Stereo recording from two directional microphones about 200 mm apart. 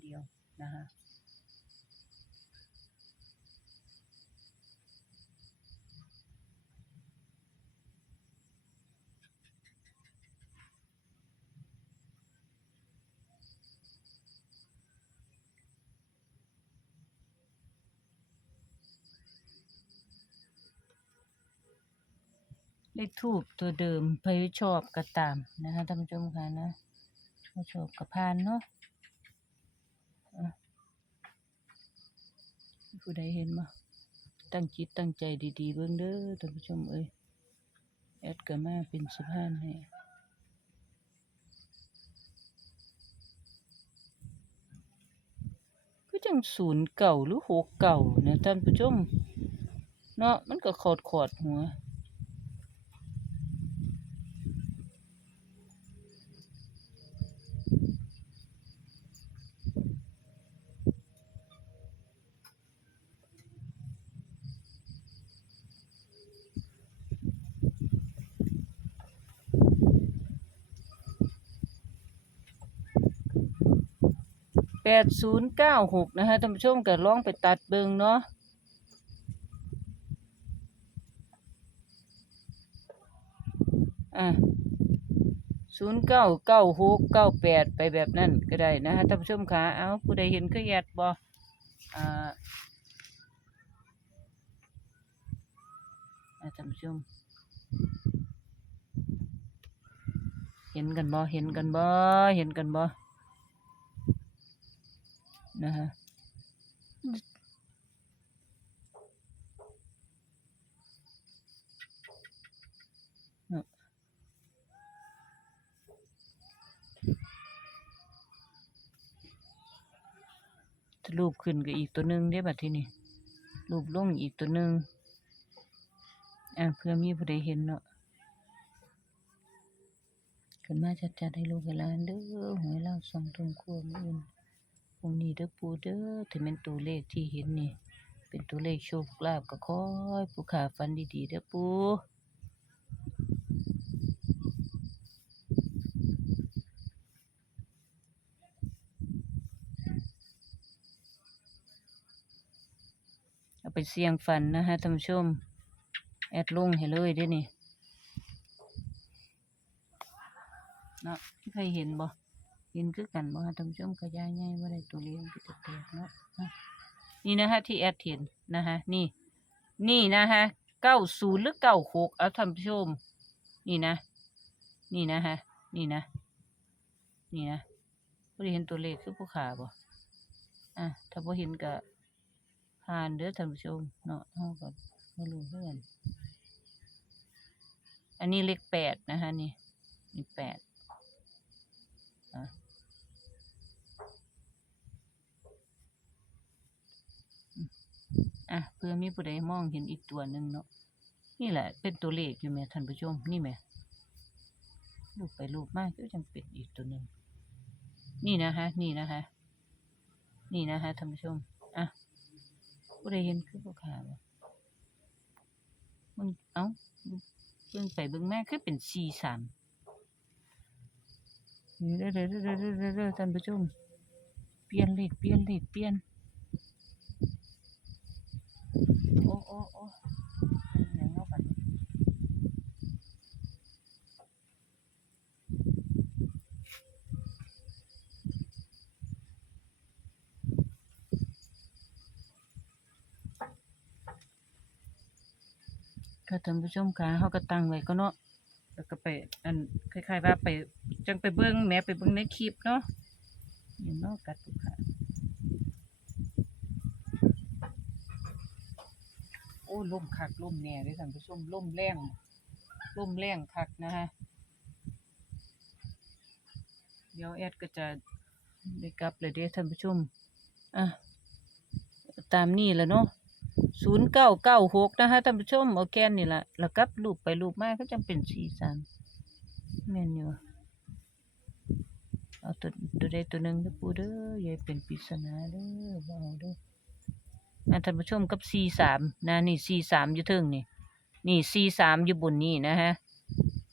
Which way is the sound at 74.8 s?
15° right (ahead or behind).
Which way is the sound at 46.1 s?
25° right (ahead or behind).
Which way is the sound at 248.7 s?
10° right (ahead or behind).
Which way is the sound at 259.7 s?
15° right (ahead or behind).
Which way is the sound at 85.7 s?
15° right (ahead or behind).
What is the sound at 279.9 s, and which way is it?
Speech, centre (ahead or behind).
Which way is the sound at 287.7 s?
5° right (ahead or behind).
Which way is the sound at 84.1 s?
20° right (ahead or behind).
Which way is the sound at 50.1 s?
25° right (ahead or behind).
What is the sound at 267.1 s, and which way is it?
Speech, 10° right (ahead or behind).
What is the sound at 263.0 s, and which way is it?
Speech, 5° right (ahead or behind).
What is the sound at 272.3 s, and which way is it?
Speech, 20° right (ahead or behind).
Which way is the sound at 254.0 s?
5° right (ahead or behind).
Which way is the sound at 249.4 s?
5° right (ahead or behind).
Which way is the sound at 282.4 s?
Centre (ahead or behind).